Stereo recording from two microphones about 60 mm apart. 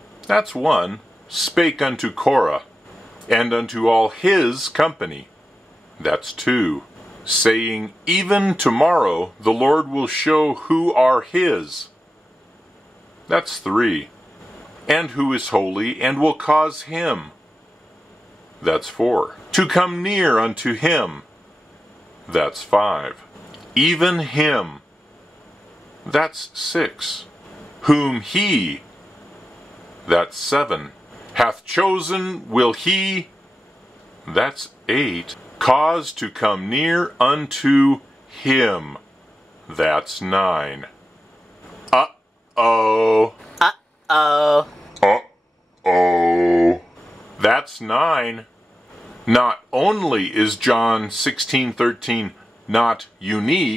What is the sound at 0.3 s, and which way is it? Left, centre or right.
Speech, centre.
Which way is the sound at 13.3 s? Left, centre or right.
Centre.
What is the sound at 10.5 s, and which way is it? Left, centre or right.
Speech, right.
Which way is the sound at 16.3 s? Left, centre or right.
Centre.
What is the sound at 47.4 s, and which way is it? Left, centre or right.
Speech, centre.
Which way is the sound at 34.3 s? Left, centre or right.
Centre.